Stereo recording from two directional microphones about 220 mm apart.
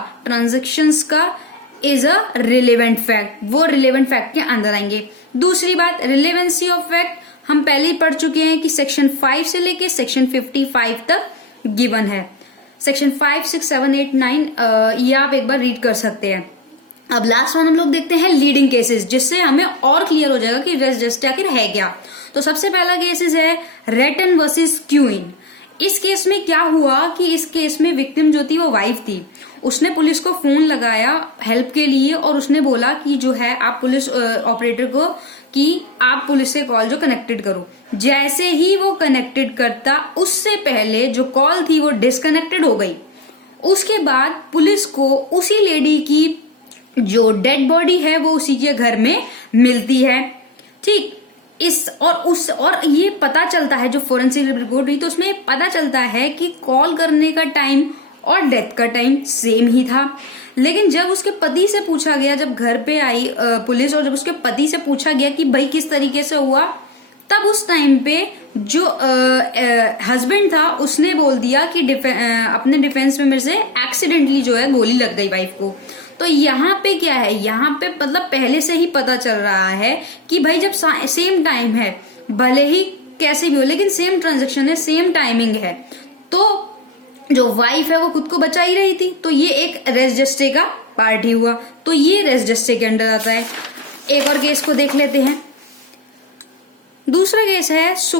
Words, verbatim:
Transactions का is a relevant fact, वो relevant fact के अंदर आएंगे। दूसरी बात, रिलेवेंसी ऑफ फैक्ट हम पहले ही पढ़ चुके हैं कि सेक्शन फाइव से लेके सेक्शन फिफ्टी फाइव तक गिवन है। Section five six seven eight nine ये आप एक बार रीड कर सकते हैं। अब लास्ट वन हम लोग देखते हैं लीडिंग केसेस, जिससे हमें और क्लियर हो जाएगा कि रेस जस्ट आखिर है क्या। तो सबसे पहला केसेस है रेटन वर्सेस क्यूइन। इस केस में क्या हुआ कि इस केस में विक्टिम जो थी वो वाइफ थी, उसने पुलिस को फोन लगाया हेल्प के लिए और उसने बोला कि जो है आप पुलिस ऑपरेटर को कि आप पुलिस से कॉल जो कनेक्टेड करो। जैसे ही वो कनेक्टेड करता उससे पहले जो कॉल थी वो डिस्कनेक्टेड हो गई। उसके बाद पुलिस को उसी लेडी की जो डेड बॉडी है वो उसी के घर में मिलती है, ठीक। इस और उस और ये पता चलता है, जो फोरेंसिक रिपोर्ट हुई तो उसमें पता चलता है कि कॉल करने का टाइम और डेथ का टाइम सेम ही था। लेकिन जब उसके पति से पूछा गया, जब घर पे आई पुलिस और जब उसके पति से पूछा गया कि भाई किस तरीके से हुआ, तब उस टाइम पे जो हस्बैंड था उसने बोल दिया कि डिफे, आ, अपने डिफेंस में मेरे से एक्सीडेंटली जो है गोली लग गई वाइफ को। तो यहाँ पे क्या है, यहाँ पे मतलब पहले से ही पता चल रहा है कि भाई जब सेम टाइम है, भले ही कैसे भी हो लेकिन सेम ट्रांजैक्शन है, सेम टाइमिंग है, तो जो वाइफ है वो खुद को बचा ही रही थी। तो ये एक रेस जस्टे का पार्ट ही हुआ, तो ये रेस जस्टे के अंडर आता है। एक और केस को देख लेते हैं। दूसरा केस है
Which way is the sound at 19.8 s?
50° left (ahead or behind).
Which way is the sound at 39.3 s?
50° left (ahead or behind).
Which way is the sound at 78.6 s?
50° left (ahead or behind).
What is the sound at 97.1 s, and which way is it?
A woman's voice, 45° left (ahead or behind).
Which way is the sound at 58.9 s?
50° left (ahead or behind).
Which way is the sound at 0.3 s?
50° left (ahead or behind).